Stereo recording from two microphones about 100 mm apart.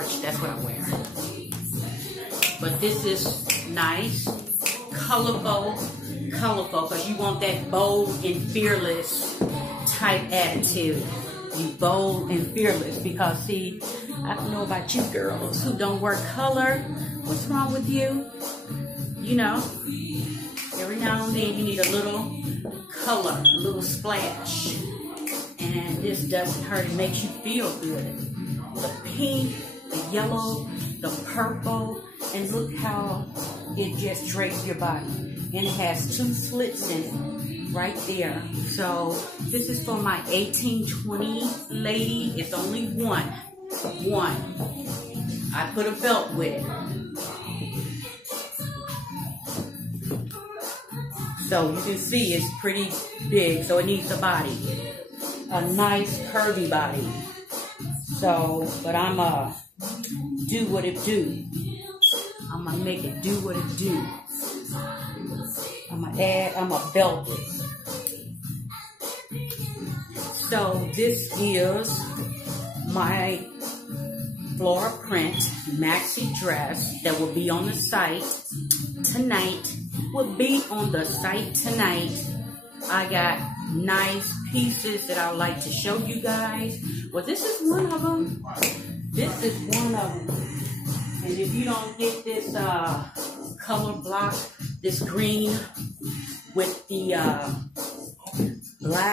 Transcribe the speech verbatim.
That's what I wear. But this is nice, colorful, colorful, because you want that bold and fearless type attitude. You bold and fearless, because see, I don't know about you girls who don't wear color. What's wrong with you? You know, every now and then you need a little color, a little splash. And this doesn't hurt, it makes you feel good. The pink, the yellow, the purple, and look how it just drapes your body. And it has two slits in it right there. So this is for my eighteen twenty lady. It's only one. One. I put a belt with it. So you can see it's pretty big, so it needs a body. A nice curvy body. So, but I'm uh do what it do. I'm gonna make it do what it do. I'm gonna add, I'm gonna belt it. So this is my floral print maxi dress that will be on the site tonight. Will be on the site tonight. I got nice pieces that I like to show you guys. Well, this is one of them. This is one of them. And if you don't get this uh, color block, this green with the uh, black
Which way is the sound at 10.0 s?
15° left (ahead or behind).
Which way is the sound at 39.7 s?
20° left (ahead or behind).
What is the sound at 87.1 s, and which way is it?
Speech, 5° left (ahead or behind).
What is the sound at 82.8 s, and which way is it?
Music, 20° left (ahead or behind).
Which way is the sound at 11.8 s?
15° left (ahead or behind).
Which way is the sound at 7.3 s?
Centre (ahead or behind).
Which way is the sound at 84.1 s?
20° left (ahead or behind).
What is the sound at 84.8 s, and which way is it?
Music, 20° left (ahead or behind).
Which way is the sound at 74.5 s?
20° left (ahead or behind).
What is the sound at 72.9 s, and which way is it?
Speech, 20° left (ahead or behind).